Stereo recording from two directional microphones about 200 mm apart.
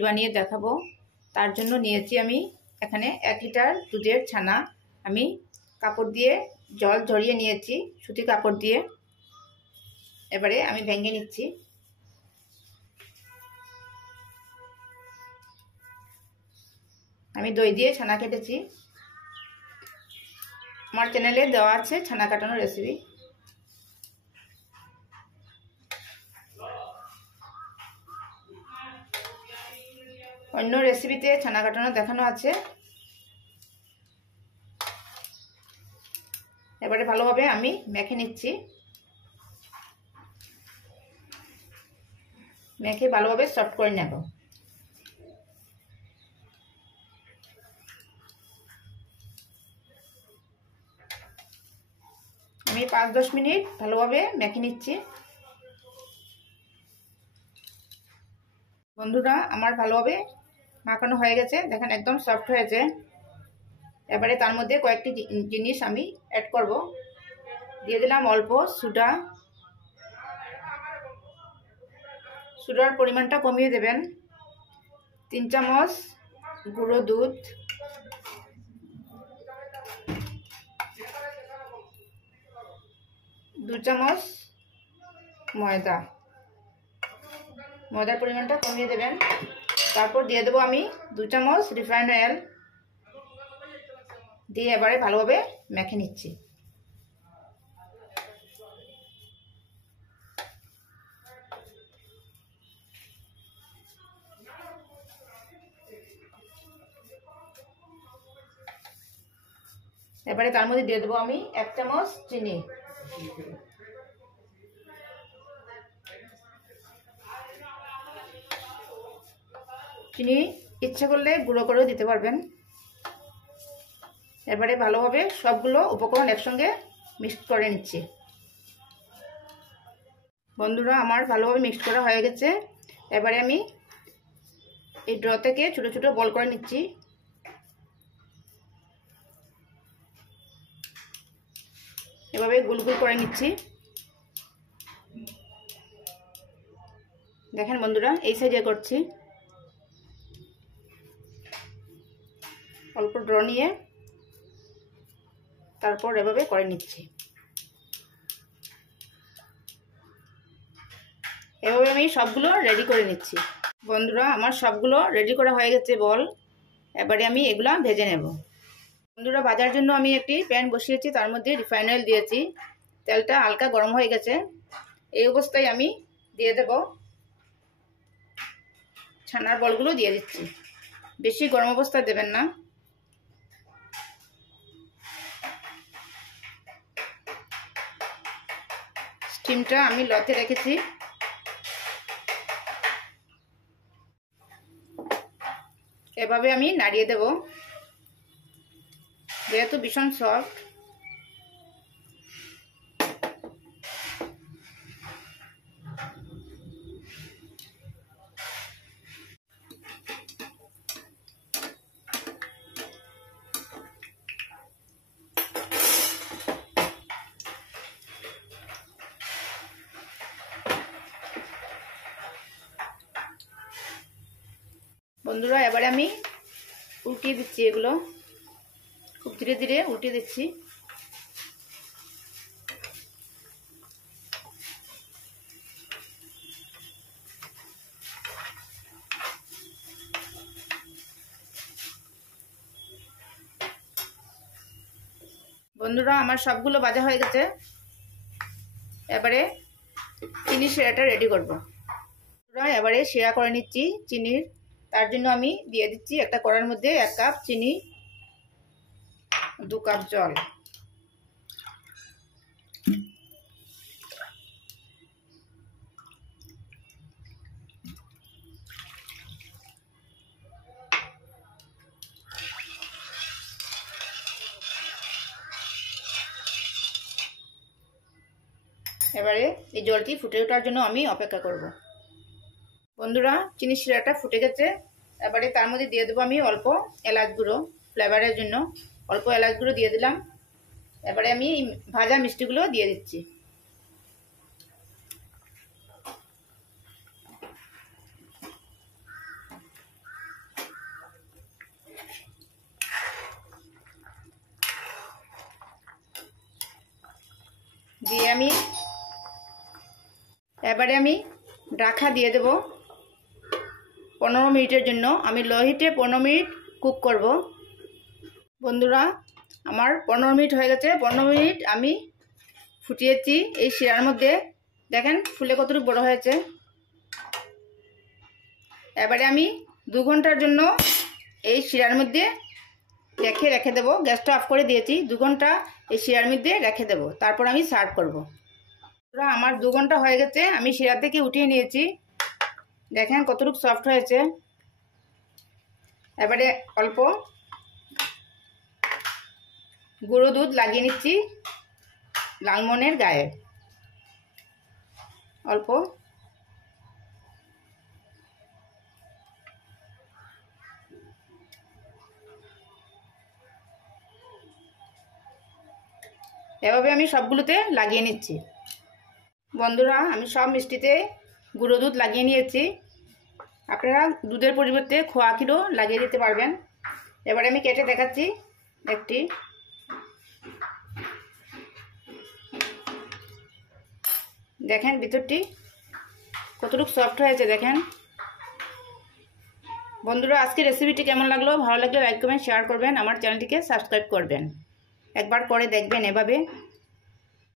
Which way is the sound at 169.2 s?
40° left (ahead or behind).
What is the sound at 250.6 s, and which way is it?
Speech, 50° left (ahead or behind).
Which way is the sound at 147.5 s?
35° left (ahead or behind).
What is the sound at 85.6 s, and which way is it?
Speech, 40° left (ahead or behind).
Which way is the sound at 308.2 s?
35° left (ahead or behind).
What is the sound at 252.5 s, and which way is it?
A woman's voice, 40° left (ahead or behind).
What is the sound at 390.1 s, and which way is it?
A woman's voice, 35° left (ahead or behind).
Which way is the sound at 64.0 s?
40° left (ahead or behind).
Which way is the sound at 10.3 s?
45° left (ahead or behind).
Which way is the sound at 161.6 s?
30° left (ahead or behind).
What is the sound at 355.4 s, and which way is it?
Speech, 40° left (ahead or behind).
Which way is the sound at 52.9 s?
40° left (ahead or behind).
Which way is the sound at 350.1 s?
35° left (ahead or behind).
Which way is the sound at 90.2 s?
35° left (ahead or behind).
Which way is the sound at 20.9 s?
35° left (ahead or behind).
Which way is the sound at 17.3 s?
40° left (ahead or behind).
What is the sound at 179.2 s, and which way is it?
A woman's voice, 50° left (ahead or behind).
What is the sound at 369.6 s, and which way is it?
A woman's voice, 40° left (ahead or behind).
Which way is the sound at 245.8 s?
50° left (ahead or behind).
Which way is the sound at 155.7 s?
35° left (ahead or behind).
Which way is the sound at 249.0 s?
55° left (ahead or behind).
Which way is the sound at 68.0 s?
35° left (ahead or behind).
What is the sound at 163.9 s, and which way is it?
Speech, 35° left (ahead or behind).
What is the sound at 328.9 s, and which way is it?
Speech, 45° left (ahead or behind).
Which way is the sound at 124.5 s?
45° left (ahead or behind).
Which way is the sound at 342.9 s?
45° left (ahead or behind).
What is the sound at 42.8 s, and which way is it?
A woman's voice, 35° left (ahead or behind).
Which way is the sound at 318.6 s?
40° left (ahead or behind).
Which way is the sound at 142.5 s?
35° left (ahead or behind).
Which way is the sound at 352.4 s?
40° left (ahead or behind).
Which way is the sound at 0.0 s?
40° left (ahead or behind).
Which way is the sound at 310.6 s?
45° left (ahead or behind).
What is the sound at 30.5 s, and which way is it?
A woman's voice, 35° left (ahead or behind).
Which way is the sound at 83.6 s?
40° left (ahead or behind).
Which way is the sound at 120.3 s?
40° left (ahead or behind).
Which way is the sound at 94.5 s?
40° left (ahead or behind).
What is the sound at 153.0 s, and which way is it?
Speech, 35° left (ahead or behind).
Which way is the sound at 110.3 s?
40° left (ahead or behind).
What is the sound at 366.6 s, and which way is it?
A woman's voice, 40° left (ahead or behind).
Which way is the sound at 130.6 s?
40° left (ahead or behind).